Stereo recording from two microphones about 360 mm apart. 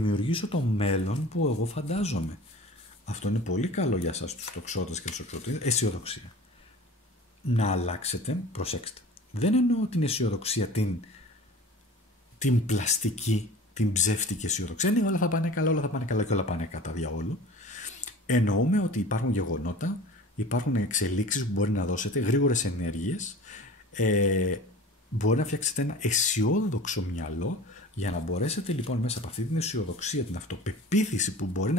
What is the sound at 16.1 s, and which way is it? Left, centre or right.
Speech, centre.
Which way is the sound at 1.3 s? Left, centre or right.
Left.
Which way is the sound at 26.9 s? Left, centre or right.
Left.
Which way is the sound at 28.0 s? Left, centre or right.
Centre.